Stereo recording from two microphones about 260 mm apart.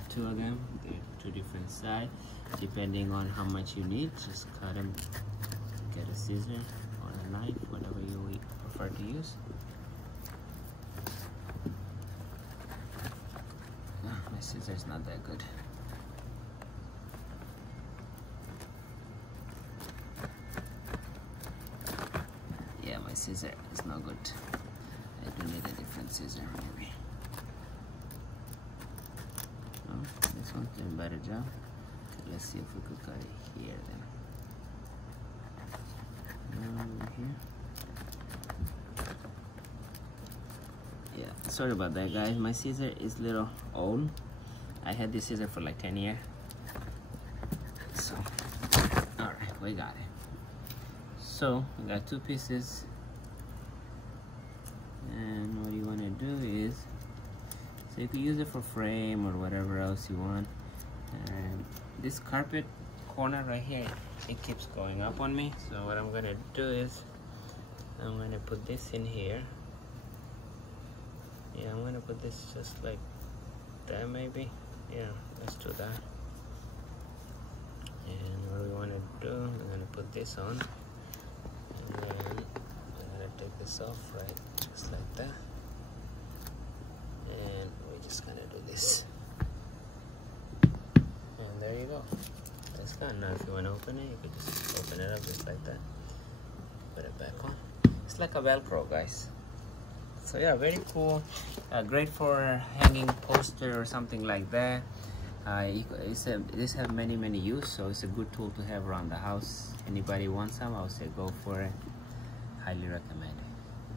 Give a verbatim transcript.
Two of them, they're two different sides. Depending on how much you need, just cut them. Get a scissor or a knife, whatever you prefer to use. Ah, my scissor's not that good. Yeah, my scissor is not good. I do need a different scissor maybe. Oh, this one's doing a better job. Okay, let's see if we could cut it here then. Over here. Yeah, sorry about that, guys. My scissor is a little old. I had this scissor for like ten years. So, alright, we got it. So, we got two pieces. And what you want to do is, so you can use it for frame or whatever else you want. And this carpet corner right here, it keeps going up on me. So what I'm gonna do is, I'm gonna put this in here. Yeah, I'm gonna put this just like that maybe. Yeah, let's do that. And what we wanna do, we're gonna put this on. And then I'm gonna take this off, right, just like that. And we're just gonna do this. And there you go. It's gone. Now if you want to open it, you could just open it up just like that. Put it back on. It's like a Velcro, guys. So yeah, very cool. Uh, great for hanging poster or something like that. Uh, it's a, this have many many use, so it's a good tool to have around the house. Anybody wants some, I would say go for it. Highly recommend it.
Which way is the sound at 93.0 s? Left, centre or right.
Left.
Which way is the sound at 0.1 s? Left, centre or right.
Left.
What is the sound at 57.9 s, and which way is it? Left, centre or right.
Speech, centre.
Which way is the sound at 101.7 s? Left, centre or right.
Left.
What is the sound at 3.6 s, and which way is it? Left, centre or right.
Speech, right.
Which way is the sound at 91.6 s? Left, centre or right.
Left.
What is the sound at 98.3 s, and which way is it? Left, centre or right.
Speech, left.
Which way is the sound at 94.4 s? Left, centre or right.
Centre.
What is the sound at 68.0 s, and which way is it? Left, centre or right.
Speech, left.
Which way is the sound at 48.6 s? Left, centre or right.
Centre.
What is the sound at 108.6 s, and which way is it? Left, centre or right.
Speech, centre.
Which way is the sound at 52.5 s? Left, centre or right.
Centre.